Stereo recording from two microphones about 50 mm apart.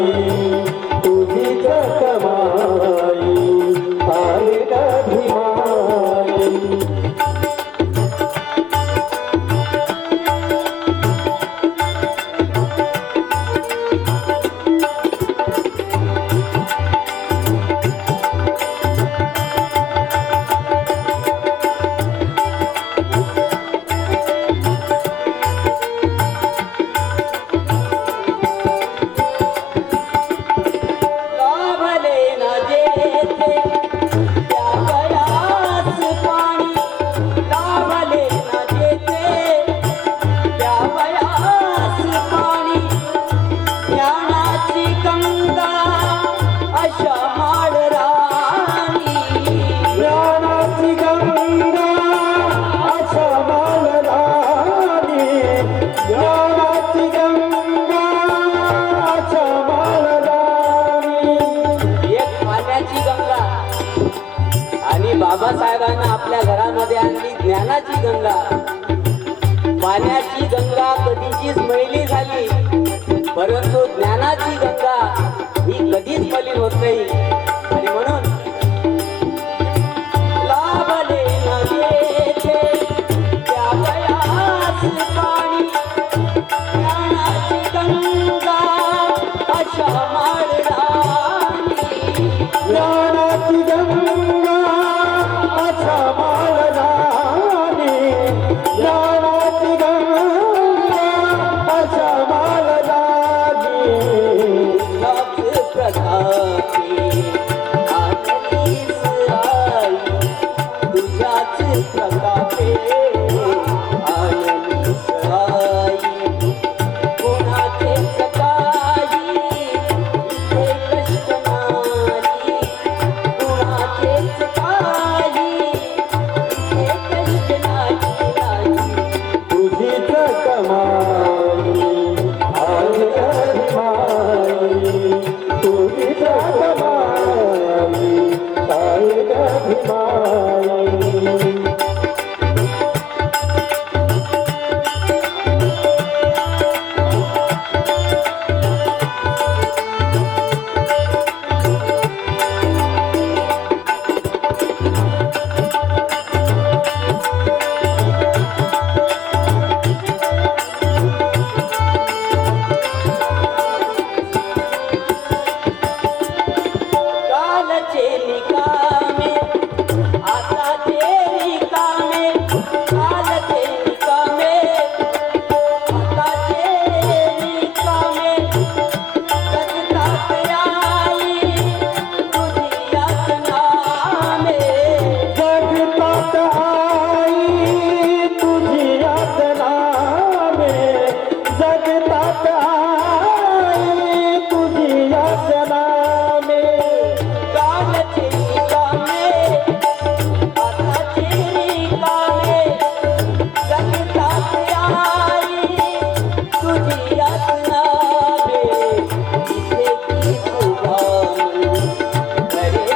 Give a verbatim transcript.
बाबासाहेबांना आपल्या घरामध्ये आणली ज्ञानाची गंगा. पाण्याची गंगा कधीचीच मैली झाली, परंतु ज्ञानाची गंगा ही कधीच मलिन होत नाही. आणि म्हणून लाभले न येथे त्या वयास पाणी, ज्ञानाची गंगा अशा माळराणी, ज्ञानाची गंगा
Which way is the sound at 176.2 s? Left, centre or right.
Centre.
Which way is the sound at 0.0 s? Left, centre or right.
Centre.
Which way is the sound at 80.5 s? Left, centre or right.
Centre.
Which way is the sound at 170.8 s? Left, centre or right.
Centre.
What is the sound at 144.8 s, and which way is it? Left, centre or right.
Music, centre.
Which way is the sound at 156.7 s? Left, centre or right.
Centre.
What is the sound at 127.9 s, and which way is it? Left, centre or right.
Music, centre.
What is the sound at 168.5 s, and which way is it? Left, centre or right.
Music, centre.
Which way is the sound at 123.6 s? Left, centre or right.
Centre.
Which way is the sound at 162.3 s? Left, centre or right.
Centre.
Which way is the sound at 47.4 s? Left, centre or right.
Centre.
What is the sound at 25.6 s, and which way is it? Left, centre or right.
Music, centre.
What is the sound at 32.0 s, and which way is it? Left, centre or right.
Music, centre.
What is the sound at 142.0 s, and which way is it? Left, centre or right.
Music, centre.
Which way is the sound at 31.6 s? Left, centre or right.
Centre.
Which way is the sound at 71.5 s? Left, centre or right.
Centre.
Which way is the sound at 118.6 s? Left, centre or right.
Centre.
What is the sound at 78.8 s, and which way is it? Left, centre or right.
Music, centre.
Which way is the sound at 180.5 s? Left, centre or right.
Centre.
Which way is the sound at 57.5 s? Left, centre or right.
Centre.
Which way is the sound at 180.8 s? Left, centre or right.
Centre.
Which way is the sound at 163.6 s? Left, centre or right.
Centre.